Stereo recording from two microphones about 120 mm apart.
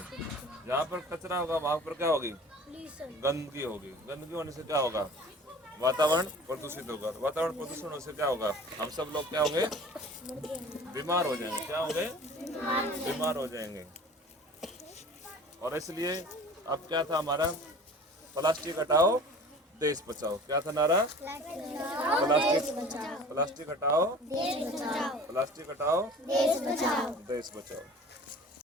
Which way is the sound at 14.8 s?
70° left (ahead or behind).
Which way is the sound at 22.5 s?
35° right (ahead or behind).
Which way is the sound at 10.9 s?
30° right (ahead or behind).